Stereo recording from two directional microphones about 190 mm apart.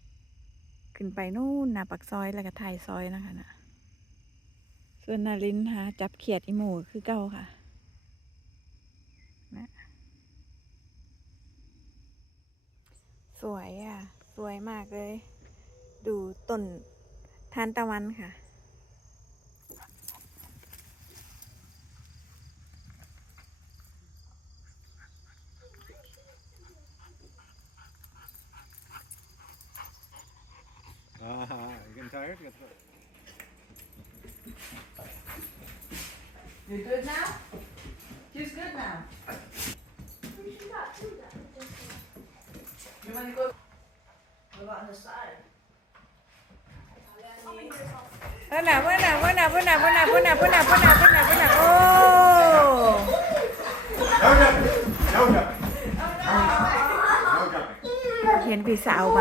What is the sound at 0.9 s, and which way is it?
Speech, 15° right (ahead or behind).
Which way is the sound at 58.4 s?
10° right (ahead or behind).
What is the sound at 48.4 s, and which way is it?
A man's voice, 5° right (ahead or behind).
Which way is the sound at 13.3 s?
10° right (ahead or behind).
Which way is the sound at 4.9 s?
35° right (ahead or behind).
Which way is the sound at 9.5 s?
15° right (ahead or behind).